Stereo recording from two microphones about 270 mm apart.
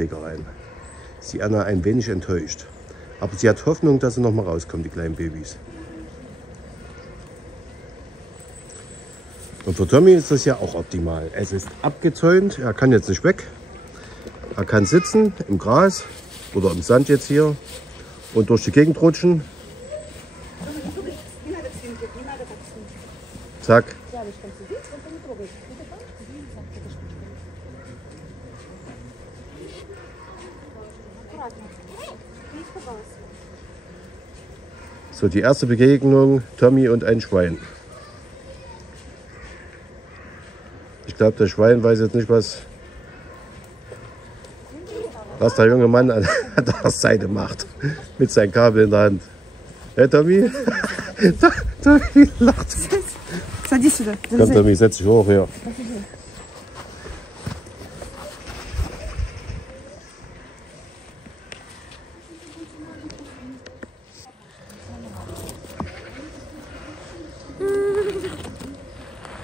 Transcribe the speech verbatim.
rein. Sie ist Anna ein wenig enttäuscht. Aber sie hat Hoffnung, dass sie noch mal rauskommen, die kleinen Babys. Und für Tommy ist das ja auch optimal. Es ist abgezäunt, er kann jetzt nicht weg. Er kann sitzen im Gras oder im Sand jetzt hier und durch die Gegend rutschen. Zack. So, die erste Begegnung, Tommy und ein Schwein. Ich glaube, das Schwein weiß jetzt nicht, was, was der junge Mann an der Seite macht. Mit seinem Kabel in der Hand. Hey, Tommy? Tommy lacht. Komm, Tommy, setz dich hoch hier.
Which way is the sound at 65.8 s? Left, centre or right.
Centre.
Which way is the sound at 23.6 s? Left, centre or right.
Centre.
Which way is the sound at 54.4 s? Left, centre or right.
Left.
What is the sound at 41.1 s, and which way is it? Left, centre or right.
Speech, centre.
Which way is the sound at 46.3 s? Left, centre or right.
Centre.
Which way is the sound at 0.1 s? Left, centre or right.
Centre.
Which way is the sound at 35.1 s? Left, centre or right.
Centre.